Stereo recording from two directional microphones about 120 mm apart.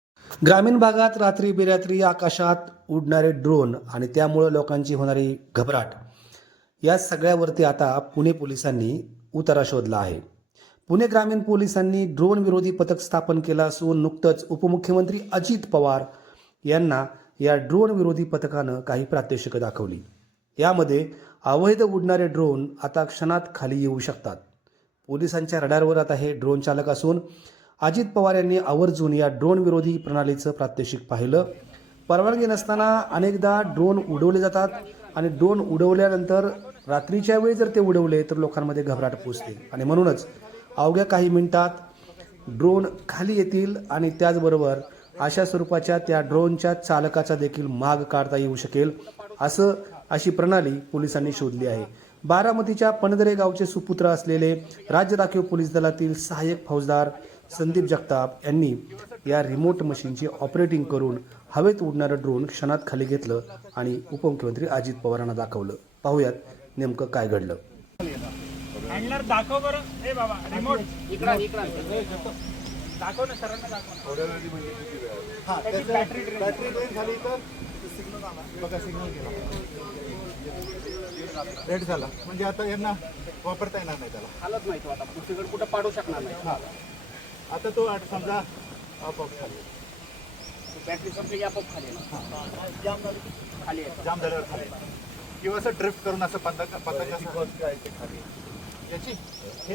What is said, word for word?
ग्रामीण भागात रात्री बेरात्री आकाशात उडणारे ड्रोन आणि त्यामुळे लोकांची होणारी घबराट या सगळ्यावरती आता पुणे पोलिसांनी उतारा शोधला आहे. पुणे ग्रामीण पोलिसांनी ड्रोन विरोधी पथक स्थापन केलं असून नुकतंच उपमुख्यमंत्री अजित पवार यांना या ड्रोन विरोधी पथकानं काही प्रात्यक्षिकं दाखवली. यामध्ये अवैध उडणारे ड्रोन आता क्षणात खाली येऊ शकतात. पोलिसांच्या रडारवर आता हे ड्रोन चालक असून अजित पवार यांनी आवर्जून या ड्रोन विरोधी प्रणालीचं प्रात्यक्षिक पाहिलं. परवानगी नसताना अनेकदा ड्रोन उडवले जातात आणि ड्रोन उडवल्यानंतर रात्रीच्या वेळी जर ते उडवले तर लोकांमध्ये घबराट पोचते आणि म्हणूनच अवघ्या काही मिनिटात ड्रोन खाली येतील आणि त्याचबरोबर अशा स्वरूपाच्या त्या ड्रोनच्या चालकाचा देखील माग काढता येऊ शकेल असं अशी प्रणाली पोलिसांनी शोधली आहे. बारामतीच्या पणदरे गावचे सुपुत्र असलेले राज्य राखीव पोलीस दलातील सहाय्यक फौजदार संदीप जगताप यांनी या रिमोट मशीनची ऑपरेटिंग करून हवेत उडणारं ड्रोन क्षणात खाली घेतलं आणि उपमुख्यमंत्री अजित पवारांना दाखवलं. पाहूयात नेमकं काय घडलं. आणणार दाखव बरं. ए बाबा रिमोट इकडे इकडे दाखव ना सरांना दाखव. थोड्या वेळी म्हणजे किती वेळ हां त्याची बॅटरी बॅटरी ड्रेन झाली तर सिग्नल आला बघा. सिग्नल गेला रेड झाला म्हणजे आता यांना वापरता येणार नाही. त्याला हालत नाही तो आता दुसरीकडे कुठं पाडू शकणार नाही. हां आता तो समजा आपोआप खाली बॅटरी संपली आपोआप खाली हां जाम झाली खाली जाम झाल्यावर खाली किंवा असं ड्रिफ्ट करून असं पतंग पतंग खाली याची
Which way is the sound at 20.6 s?
25° right (ahead or behind).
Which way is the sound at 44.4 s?
15° right (ahead or behind).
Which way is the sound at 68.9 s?
5° right (ahead or behind).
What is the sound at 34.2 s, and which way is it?
A man's voice, 25° right (ahead or behind).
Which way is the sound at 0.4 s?
35° right (ahead or behind).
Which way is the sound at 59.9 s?
20° right (ahead or behind).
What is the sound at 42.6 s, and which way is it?
A man's voice, 20° right (ahead or behind).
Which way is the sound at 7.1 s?
35° right (ahead or behind).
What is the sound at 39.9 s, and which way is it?
A man's voice, 25° right (ahead or behind).